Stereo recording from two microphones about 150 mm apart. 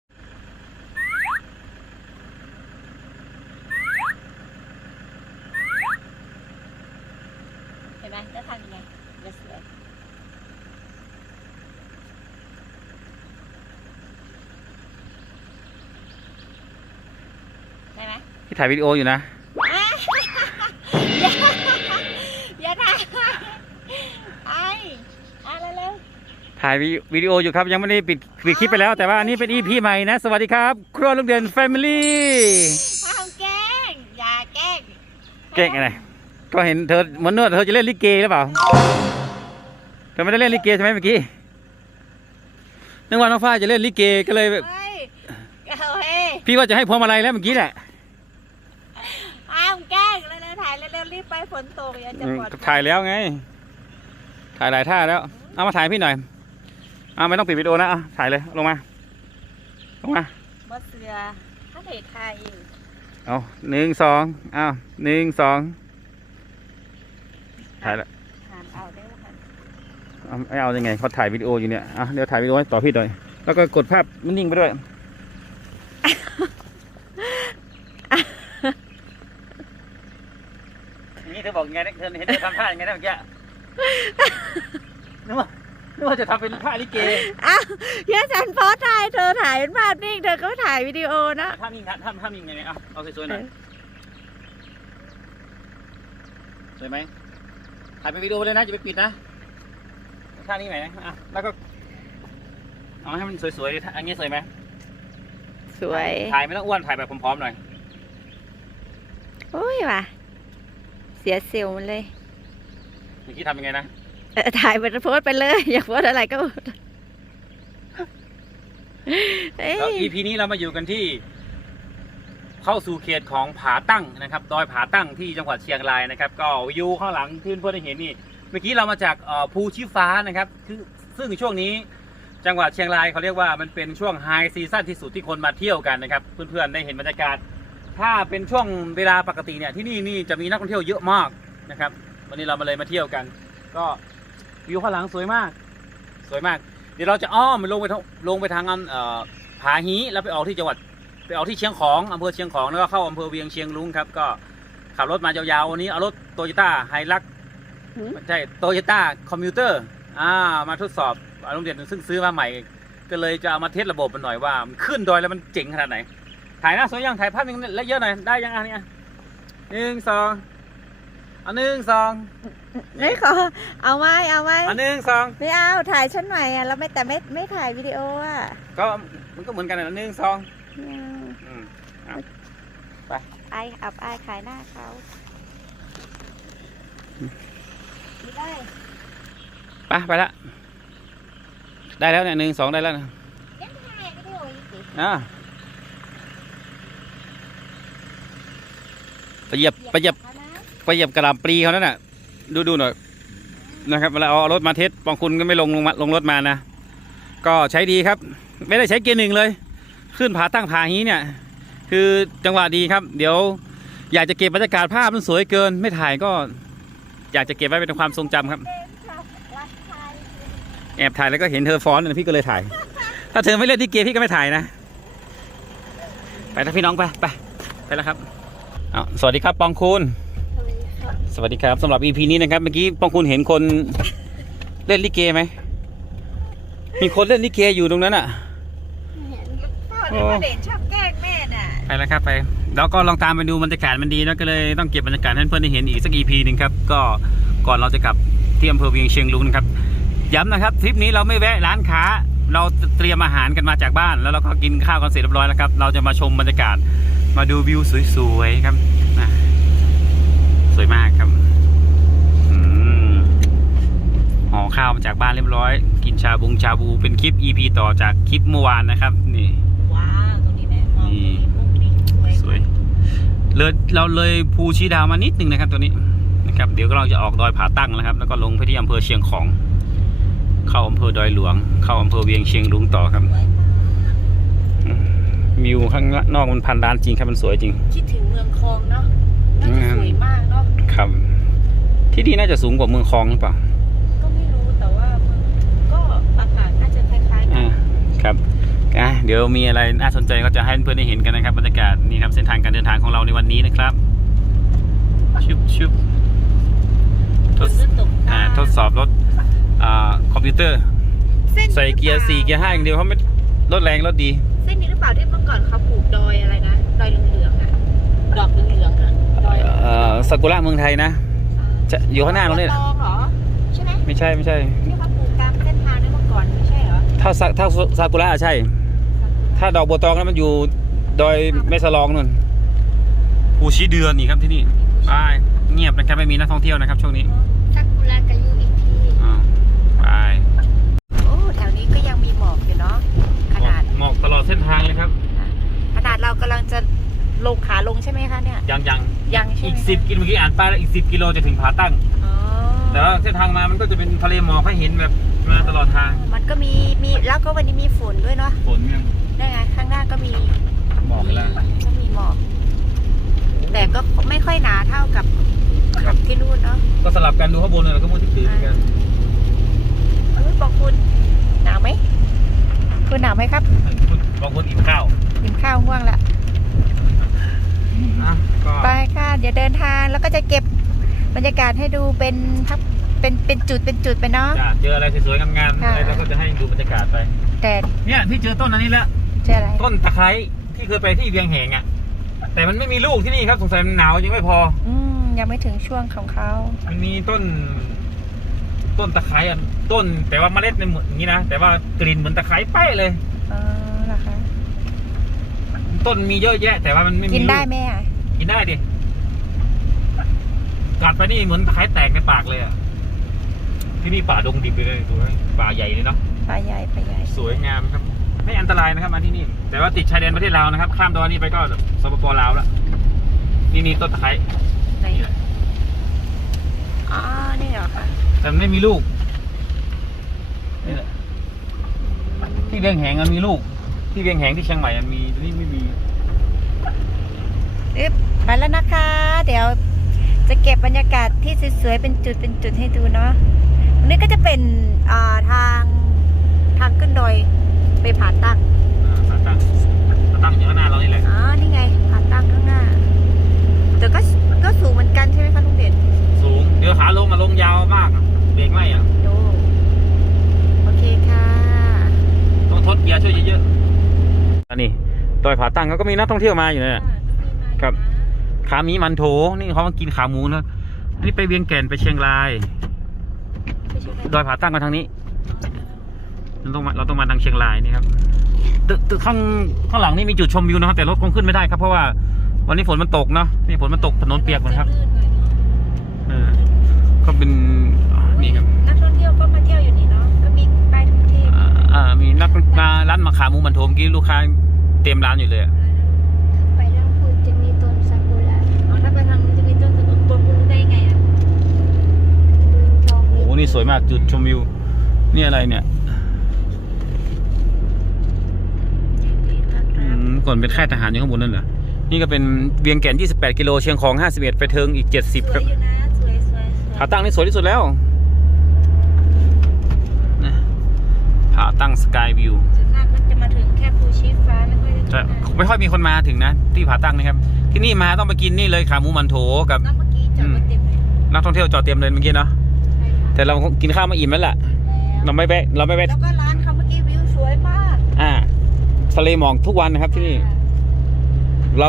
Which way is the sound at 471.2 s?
5° right (ahead or behind).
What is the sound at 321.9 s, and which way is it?
Speech, 10° left (ahead or behind).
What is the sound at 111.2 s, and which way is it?
Speech, centre (ahead or behind).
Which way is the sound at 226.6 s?
10° right (ahead or behind).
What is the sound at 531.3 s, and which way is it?
Speech, 5° left (ahead or behind).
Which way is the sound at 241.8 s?
Centre (ahead or behind).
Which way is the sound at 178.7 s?
5° right (ahead or behind).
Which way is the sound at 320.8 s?
20° left (ahead or behind).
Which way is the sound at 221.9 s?
15° right (ahead or behind).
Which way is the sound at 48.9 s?
45° left (ahead or behind).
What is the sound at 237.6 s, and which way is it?
Speech, 10° left (ahead or behind).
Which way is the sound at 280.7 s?
5° left (ahead or behind).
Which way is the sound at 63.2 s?
5° left (ahead or behind).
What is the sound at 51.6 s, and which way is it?
Speech, 40° left (ahead or behind).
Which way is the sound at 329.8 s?
5° right (ahead or behind).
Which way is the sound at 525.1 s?
Centre (ahead or behind).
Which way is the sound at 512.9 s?
15° left (ahead or behind).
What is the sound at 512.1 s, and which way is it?
A man's voice, 35° left (ahead or behind).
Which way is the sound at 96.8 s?
25° left (ahead or behind).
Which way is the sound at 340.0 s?
Centre (ahead or behind).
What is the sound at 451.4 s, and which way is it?
Vehicle, 20° left (ahead or behind).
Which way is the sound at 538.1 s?
Centre (ahead or behind).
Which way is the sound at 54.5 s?
10° right (ahead or behind).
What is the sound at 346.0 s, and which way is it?
Vehicle, 10° left (ahead or behind).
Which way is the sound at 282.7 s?
5° left (ahead or behind).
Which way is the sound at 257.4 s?
15° left (ahead or behind).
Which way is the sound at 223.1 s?
Centre (ahead or behind).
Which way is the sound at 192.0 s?
Centre (ahead or behind).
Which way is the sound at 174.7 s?
5° right (ahead or behind).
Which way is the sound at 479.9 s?
15° left (ahead or behind).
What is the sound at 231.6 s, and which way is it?
Speech, 55° right (ahead or behind).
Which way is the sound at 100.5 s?
Centre (ahead or behind).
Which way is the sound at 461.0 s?
20° left (ahead or behind).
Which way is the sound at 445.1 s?
20° left (ahead or behind).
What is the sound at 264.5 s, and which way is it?
Vehicle, 5° left (ahead or behind).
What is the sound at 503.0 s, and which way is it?
Speech, 25° right (ahead or behind).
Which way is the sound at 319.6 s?
5° left (ahead or behind).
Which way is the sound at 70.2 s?
15° left (ahead or behind).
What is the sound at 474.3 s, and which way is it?
Speech, 15° left (ahead or behind).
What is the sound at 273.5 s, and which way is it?
Speech, 5° left (ahead or behind).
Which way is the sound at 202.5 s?
20° left (ahead or behind).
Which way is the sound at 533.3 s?
Centre (ahead or behind).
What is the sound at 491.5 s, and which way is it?
Speech, 5° left (ahead or behind).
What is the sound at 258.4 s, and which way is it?
Speech, 5° left (ahead or behind).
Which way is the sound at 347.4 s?
5° right (ahead or behind).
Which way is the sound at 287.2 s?
5° left (ahead or behind).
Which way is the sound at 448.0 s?
20° left (ahead or behind).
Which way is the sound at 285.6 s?
5° right (ahead or behind).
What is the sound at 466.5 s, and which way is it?
Speech, 30° left (ahead or behind).